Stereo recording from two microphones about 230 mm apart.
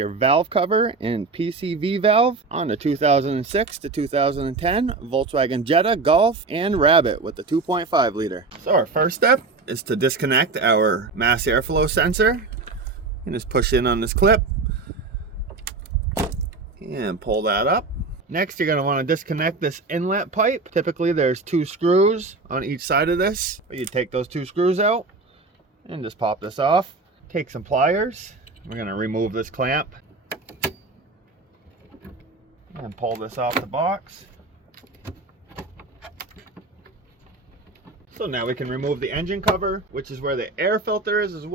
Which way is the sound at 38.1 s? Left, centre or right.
Right.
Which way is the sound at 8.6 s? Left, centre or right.
Right.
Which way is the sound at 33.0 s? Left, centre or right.
Right.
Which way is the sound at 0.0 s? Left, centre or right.
Right.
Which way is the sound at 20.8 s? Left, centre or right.
Right.